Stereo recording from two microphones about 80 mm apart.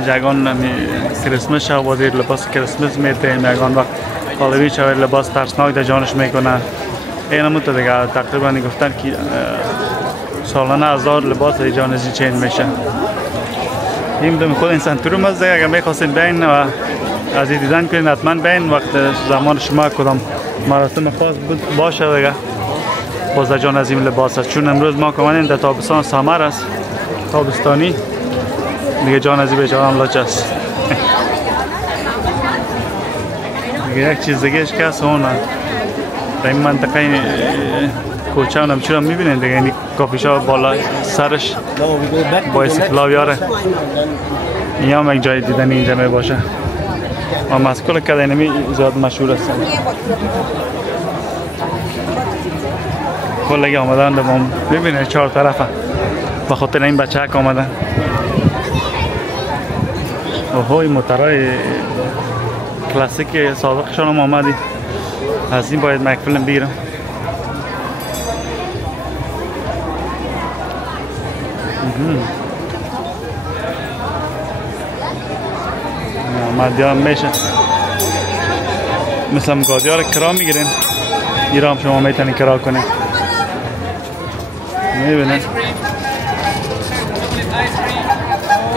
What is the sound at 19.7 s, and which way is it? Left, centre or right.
A man's voice, centre.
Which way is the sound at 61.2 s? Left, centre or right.
Right.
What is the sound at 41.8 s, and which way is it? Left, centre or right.
Speech, left.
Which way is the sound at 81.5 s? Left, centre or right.
Centre.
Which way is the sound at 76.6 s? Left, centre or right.
Centre.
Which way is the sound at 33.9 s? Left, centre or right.
Centre.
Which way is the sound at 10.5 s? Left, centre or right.
Centre.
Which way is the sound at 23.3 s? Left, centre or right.
Centre.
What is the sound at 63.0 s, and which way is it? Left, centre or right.
Speech, centre.